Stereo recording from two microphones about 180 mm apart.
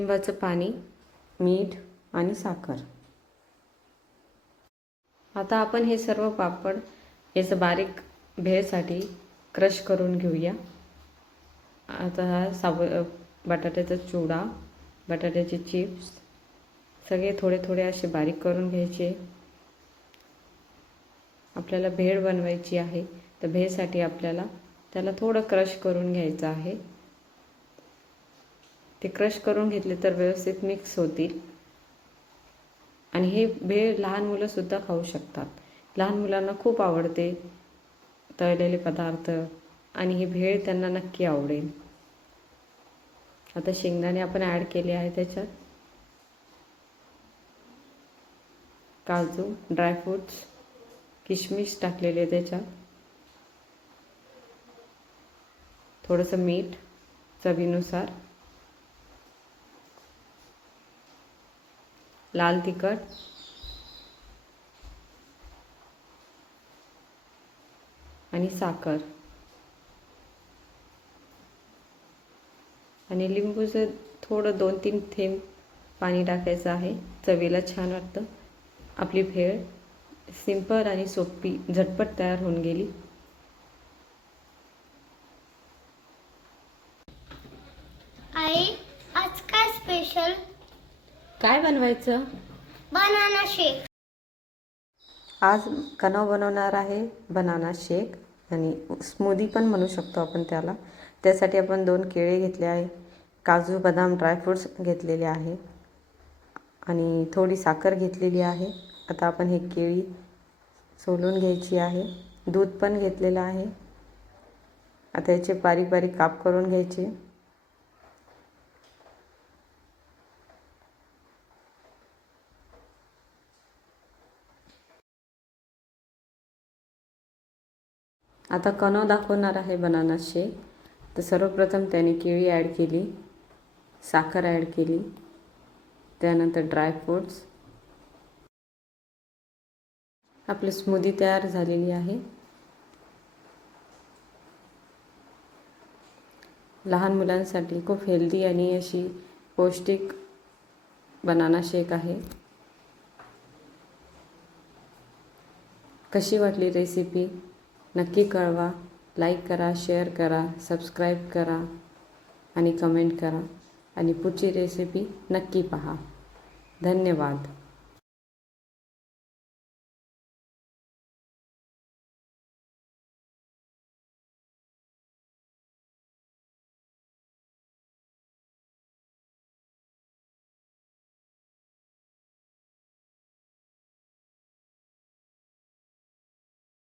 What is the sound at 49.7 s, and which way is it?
Speech, 5° left (ahead or behind).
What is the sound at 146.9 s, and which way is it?
Speech, 20° right (ahead or behind).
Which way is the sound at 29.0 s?
5° left (ahead or behind).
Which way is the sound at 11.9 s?
Centre (ahead or behind).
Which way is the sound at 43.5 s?
10° left (ahead or behind).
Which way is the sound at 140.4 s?
20° right (ahead or behind).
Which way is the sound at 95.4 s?
15° right (ahead or behind).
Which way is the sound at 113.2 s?
20° right (ahead or behind).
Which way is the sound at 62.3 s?
5° left (ahead or behind).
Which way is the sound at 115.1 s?
20° right (ahead or behind).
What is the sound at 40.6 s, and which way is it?
Speech, 5° left (ahead or behind).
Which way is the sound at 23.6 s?
5° left (ahead or behind).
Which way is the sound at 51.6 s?
5° left (ahead or behind).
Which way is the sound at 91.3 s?
30° right (ahead or behind).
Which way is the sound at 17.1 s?
10° left (ahead or behind).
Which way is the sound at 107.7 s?
15° right (ahead or behind).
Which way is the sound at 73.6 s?
5° left (ahead or behind).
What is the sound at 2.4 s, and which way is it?
A woman's voice, 15° right (ahead or behind).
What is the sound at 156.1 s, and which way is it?
Speech, 20° right (ahead or behind).